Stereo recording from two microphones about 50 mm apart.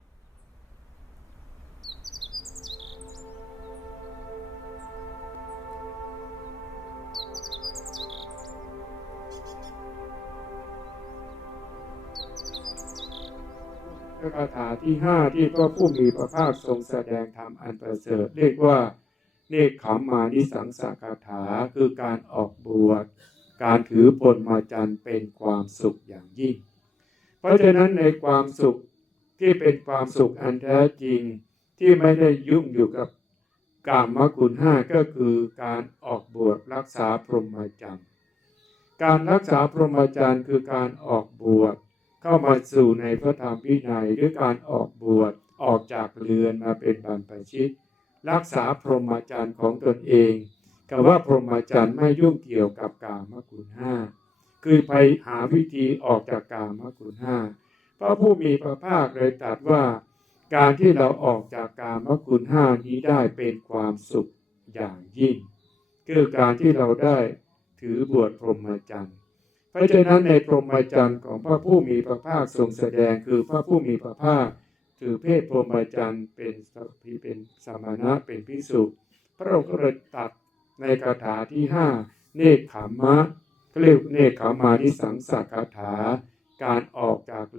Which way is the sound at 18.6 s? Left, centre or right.
Left.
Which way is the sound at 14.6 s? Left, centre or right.
Left.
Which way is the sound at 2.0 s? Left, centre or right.
Centre.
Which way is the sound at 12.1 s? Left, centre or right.
Centre.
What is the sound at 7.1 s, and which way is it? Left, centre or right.
Bird, centre.